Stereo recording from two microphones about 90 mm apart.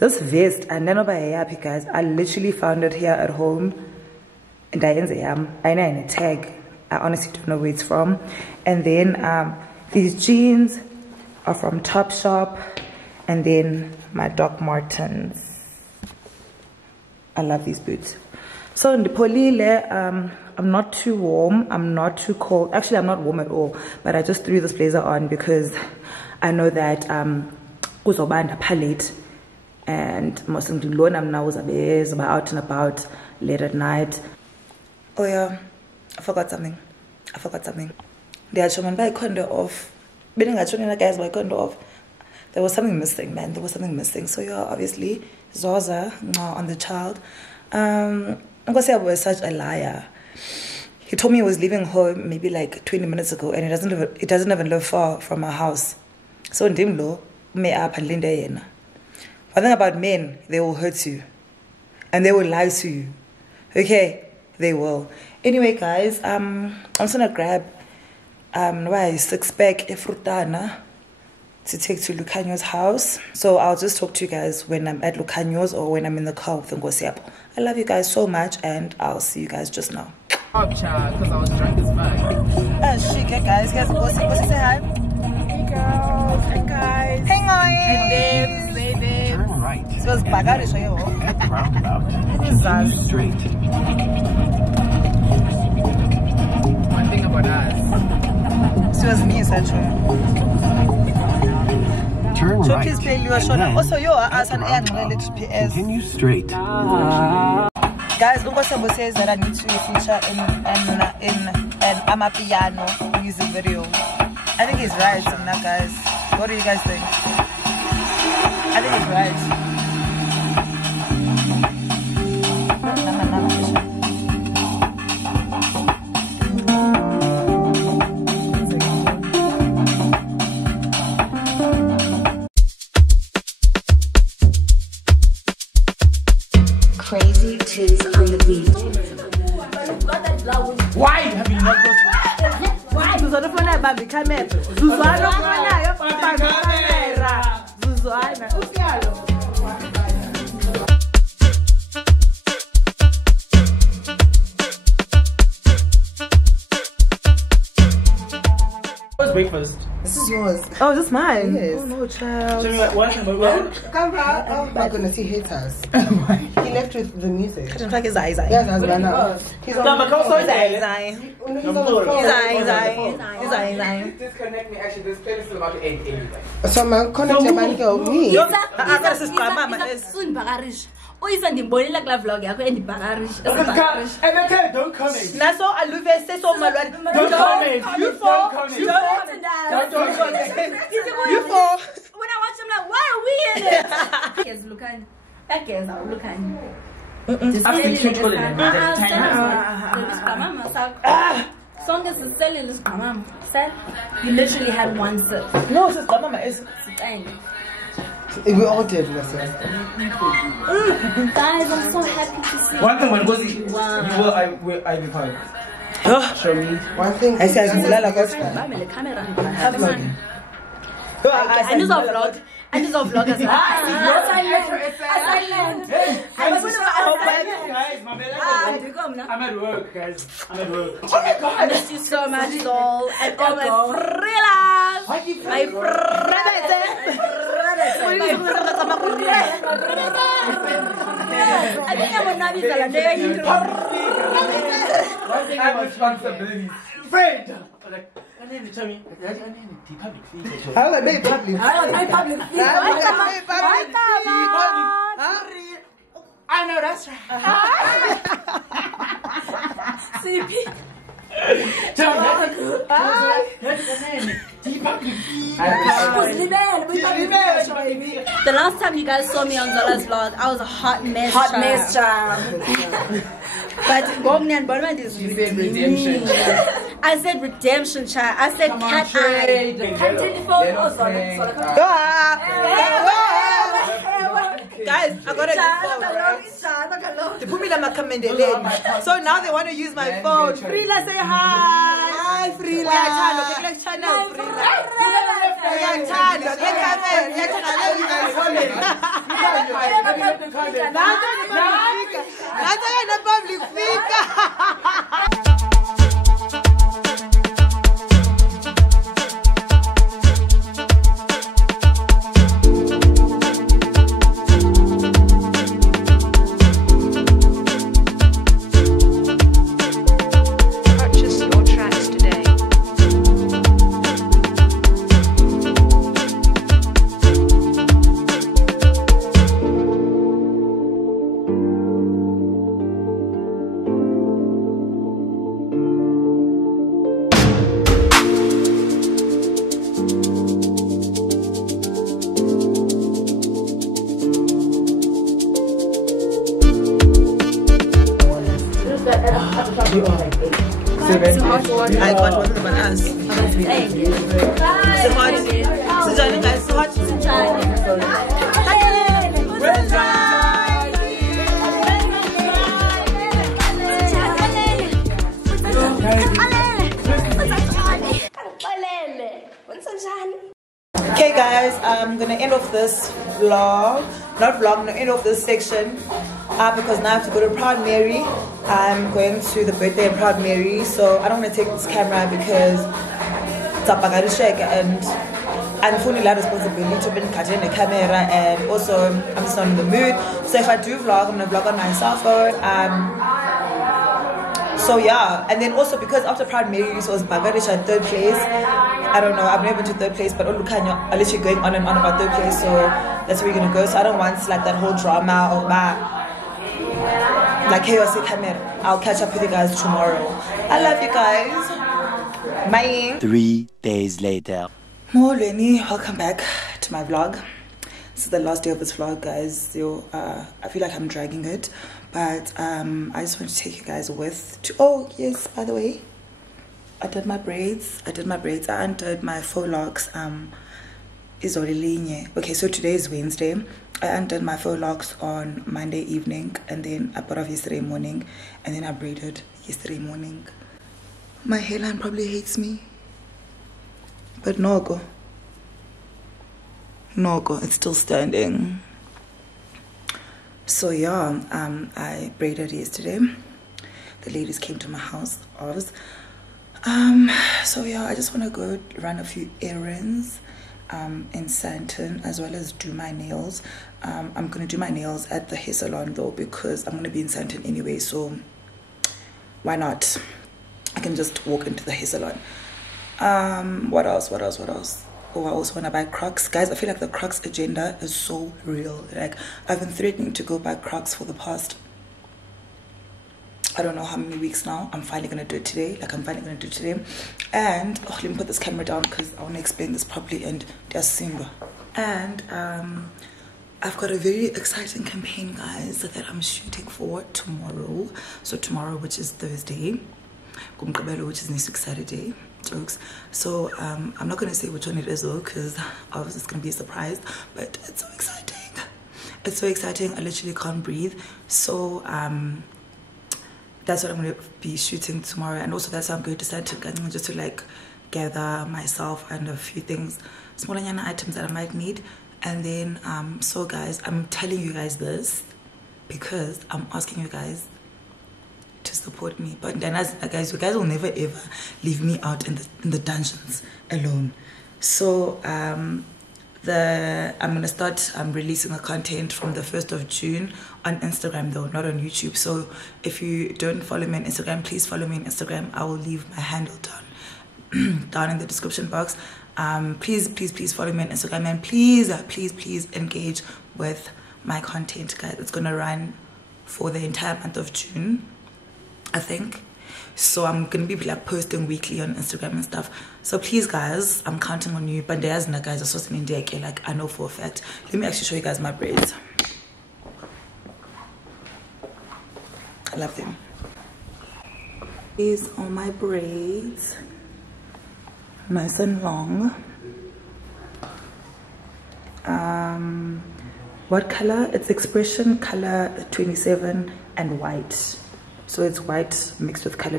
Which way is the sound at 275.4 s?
20° right (ahead or behind).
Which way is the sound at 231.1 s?
20° left (ahead or behind).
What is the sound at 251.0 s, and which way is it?
Speech, 20° left (ahead or behind).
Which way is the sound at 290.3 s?
15° right (ahead or behind).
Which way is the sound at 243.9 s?
20° left (ahead or behind).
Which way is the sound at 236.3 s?
25° left (ahead or behind).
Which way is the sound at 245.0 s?
15° right (ahead or behind).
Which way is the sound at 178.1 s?
30° right (ahead or behind).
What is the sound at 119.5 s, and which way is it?
Music, 25° right (ahead or behind).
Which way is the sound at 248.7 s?
20° left (ahead or behind).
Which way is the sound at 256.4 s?
10° right (ahead or behind).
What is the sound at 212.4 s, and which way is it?
A man's voice, 20° left (ahead or behind).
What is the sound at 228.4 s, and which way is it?
Speech, 15° right (ahead or behind).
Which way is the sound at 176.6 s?
15° left (ahead or behind).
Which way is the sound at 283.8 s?
20° right (ahead or behind).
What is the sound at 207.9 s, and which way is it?
Speech, 15° left (ahead or behind).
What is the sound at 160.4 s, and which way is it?
A woman's voice, 10° right (ahead or behind).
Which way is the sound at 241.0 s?
20° right (ahead or behind).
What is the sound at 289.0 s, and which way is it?
A woman's voice, 10° left (ahead or behind).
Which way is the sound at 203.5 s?
30° right (ahead or behind).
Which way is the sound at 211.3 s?
20° right (ahead or behind).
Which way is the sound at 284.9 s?
10° right (ahead or behind).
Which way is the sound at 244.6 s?
25° left (ahead or behind).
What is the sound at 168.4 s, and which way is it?
A woman's voice, 15° left (ahead or behind).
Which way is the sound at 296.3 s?
5° left (ahead or behind).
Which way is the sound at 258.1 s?
20° right (ahead or behind).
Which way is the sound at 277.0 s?
5° right (ahead or behind).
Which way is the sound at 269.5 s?
20° left (ahead or behind).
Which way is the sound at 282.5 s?
25° right (ahead or behind).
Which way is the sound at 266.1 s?
20° right (ahead or behind).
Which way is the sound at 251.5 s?
20° right (ahead or behind).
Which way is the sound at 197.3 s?
15° right (ahead or behind).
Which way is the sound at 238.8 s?
20° left (ahead or behind).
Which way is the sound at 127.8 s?
25° left (ahead or behind).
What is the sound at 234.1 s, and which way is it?
Cat, centre (ahead or behind).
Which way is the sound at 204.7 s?
20° right (ahead or behind).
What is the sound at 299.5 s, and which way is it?
Speech, 25° right (ahead or behind).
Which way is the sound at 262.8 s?
25° left (ahead or behind).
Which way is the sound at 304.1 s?
10° left (ahead or behind).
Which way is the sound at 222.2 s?
15° right (ahead or behind).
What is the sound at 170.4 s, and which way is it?
A woman's voice, 15° right (ahead or behind).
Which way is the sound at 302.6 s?
10° left (ahead or behind).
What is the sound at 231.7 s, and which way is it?
Speech, 15° right (ahead or behind).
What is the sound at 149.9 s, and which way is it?
Music, centre (ahead or behind).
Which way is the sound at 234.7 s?
15° left (ahead or behind).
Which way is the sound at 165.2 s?
15° left (ahead or behind).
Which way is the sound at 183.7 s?
25° left (ahead or behind).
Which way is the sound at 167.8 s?
10° right (ahead or behind).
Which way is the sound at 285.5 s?
20° right (ahead or behind).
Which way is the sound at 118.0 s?
20° right (ahead or behind).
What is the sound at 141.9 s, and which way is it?
Music, 20° left (ahead or behind).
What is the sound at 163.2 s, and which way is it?
Speech, 25° right (ahead or behind).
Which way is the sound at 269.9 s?
Centre (ahead or behind).